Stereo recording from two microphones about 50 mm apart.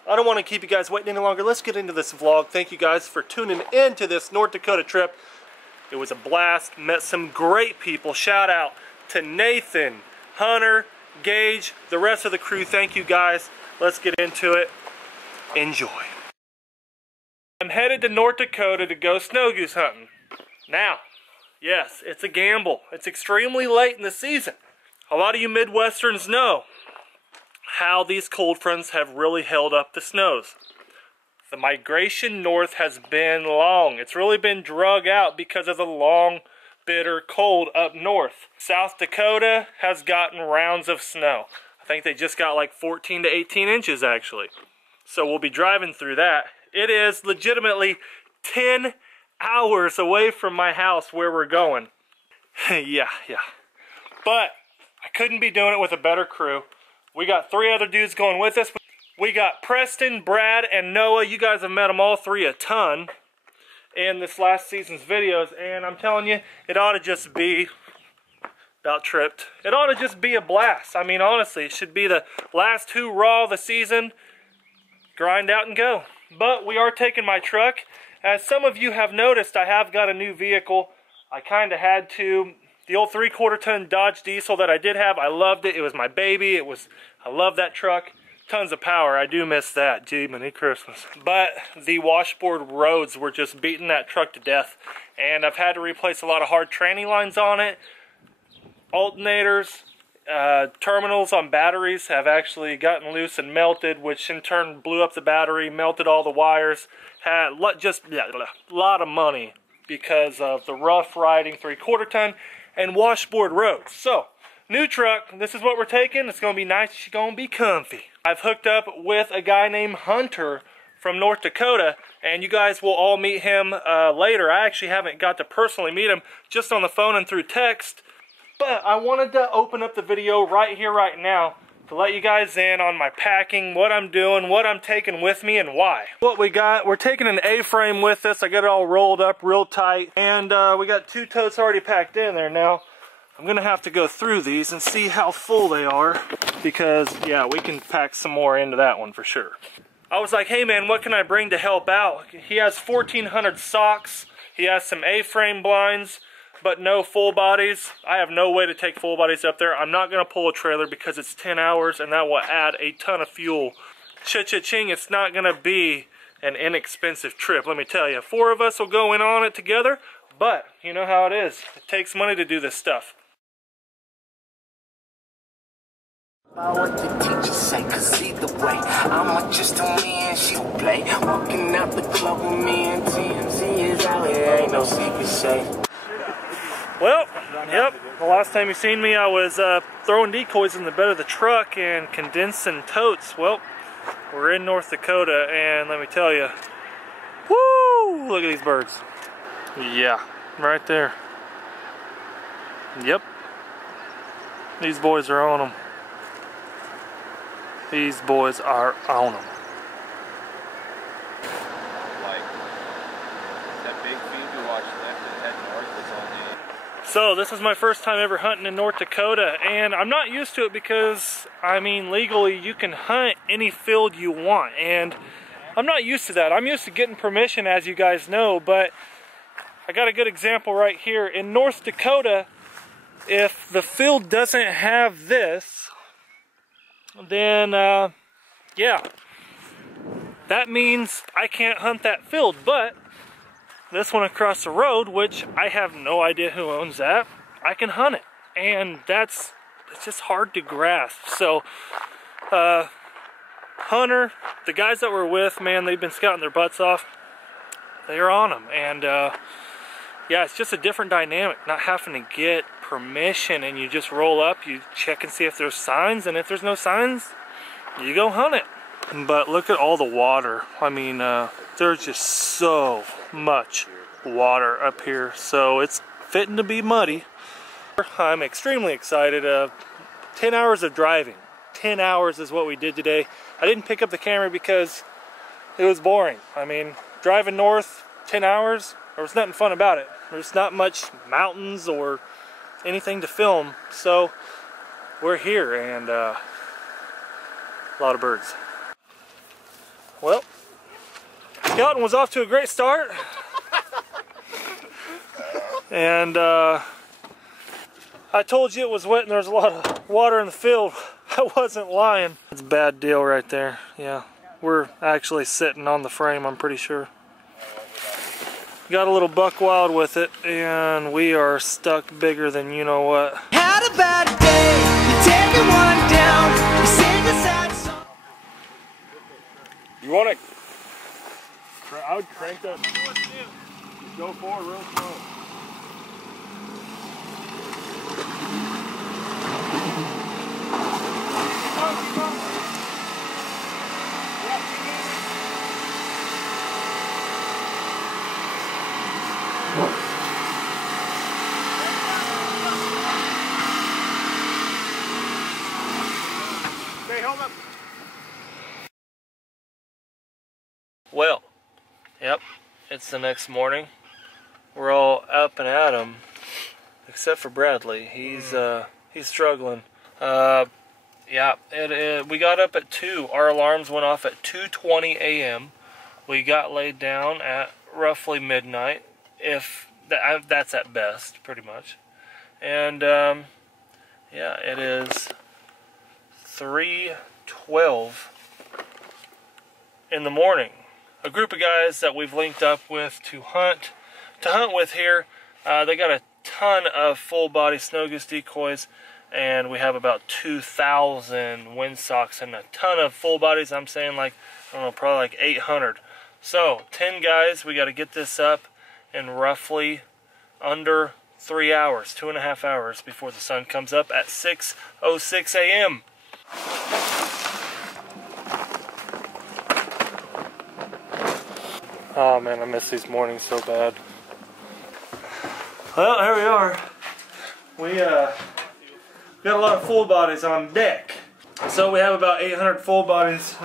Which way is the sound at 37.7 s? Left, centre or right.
Right.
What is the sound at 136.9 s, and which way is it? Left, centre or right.
Speech, right.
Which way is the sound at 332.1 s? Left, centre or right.
Centre.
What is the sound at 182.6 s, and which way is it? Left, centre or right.
Vehicle, right.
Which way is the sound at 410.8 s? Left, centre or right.
Centre.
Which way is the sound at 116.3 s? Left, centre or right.
Left.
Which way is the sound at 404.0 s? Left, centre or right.
Centre.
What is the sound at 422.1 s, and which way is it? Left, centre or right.
Speech, right.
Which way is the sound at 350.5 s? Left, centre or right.
Centre.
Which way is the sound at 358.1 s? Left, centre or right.
Left.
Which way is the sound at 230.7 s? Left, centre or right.
Centre.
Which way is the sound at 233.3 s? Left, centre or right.
Right.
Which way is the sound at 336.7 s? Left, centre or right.
Centre.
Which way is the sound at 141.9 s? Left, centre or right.
Right.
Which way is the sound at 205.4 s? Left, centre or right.
Centre.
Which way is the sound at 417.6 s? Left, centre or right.
Centre.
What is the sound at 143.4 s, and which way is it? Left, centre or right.
Speech, right.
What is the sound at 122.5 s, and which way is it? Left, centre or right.
Speech, centre.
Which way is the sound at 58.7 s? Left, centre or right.
Centre.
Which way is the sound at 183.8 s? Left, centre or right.
Right.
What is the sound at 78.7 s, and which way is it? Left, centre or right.
Speech, left.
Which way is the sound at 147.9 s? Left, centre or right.
Right.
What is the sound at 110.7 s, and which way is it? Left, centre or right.
Speech, centre.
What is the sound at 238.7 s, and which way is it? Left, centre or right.
Speech, right.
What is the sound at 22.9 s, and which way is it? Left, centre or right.
Speech, centre.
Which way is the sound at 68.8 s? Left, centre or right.
Centre.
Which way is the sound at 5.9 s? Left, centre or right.
Centre.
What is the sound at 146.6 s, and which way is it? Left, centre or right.
Speech, right.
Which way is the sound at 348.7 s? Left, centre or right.
Centre.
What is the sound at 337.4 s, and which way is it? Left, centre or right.
Vehicle, centre.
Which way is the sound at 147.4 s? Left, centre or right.
Right.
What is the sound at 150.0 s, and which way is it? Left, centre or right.
A man's voice, centre.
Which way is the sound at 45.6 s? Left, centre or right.
Centre.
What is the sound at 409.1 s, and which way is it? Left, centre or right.
Speech, centre.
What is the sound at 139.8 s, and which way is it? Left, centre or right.
Speech, right.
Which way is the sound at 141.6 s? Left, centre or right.
Right.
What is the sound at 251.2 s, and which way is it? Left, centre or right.
Speech, centre.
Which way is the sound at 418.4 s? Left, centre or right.
Right.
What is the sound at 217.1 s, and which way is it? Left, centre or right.
Speech, centre.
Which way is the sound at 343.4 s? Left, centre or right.
Centre.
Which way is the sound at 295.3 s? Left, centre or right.
Centre.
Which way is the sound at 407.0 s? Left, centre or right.
Centre.